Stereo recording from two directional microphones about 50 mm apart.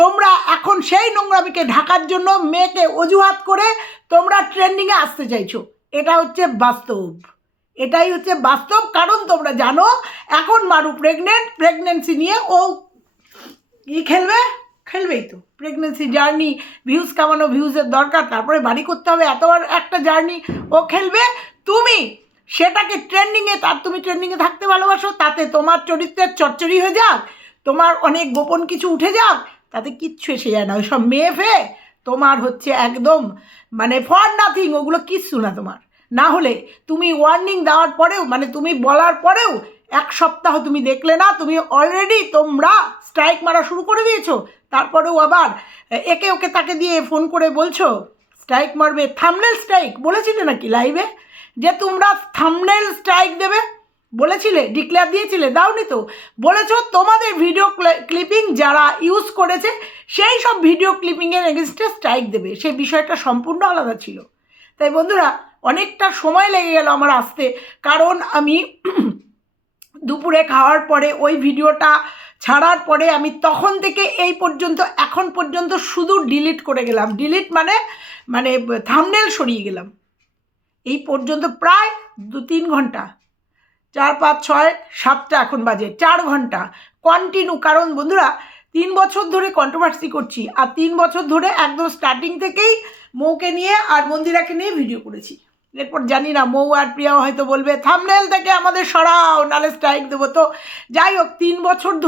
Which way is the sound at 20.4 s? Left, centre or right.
Right.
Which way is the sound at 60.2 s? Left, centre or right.
Centre.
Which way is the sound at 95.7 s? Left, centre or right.
Centre.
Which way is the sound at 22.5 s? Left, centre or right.
Right.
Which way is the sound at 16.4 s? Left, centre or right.
Right.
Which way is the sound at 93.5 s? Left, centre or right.
Centre.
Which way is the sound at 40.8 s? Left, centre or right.
Right.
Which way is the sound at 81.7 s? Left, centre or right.
Right.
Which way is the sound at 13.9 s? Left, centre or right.
Centre.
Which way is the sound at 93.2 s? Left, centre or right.
Right.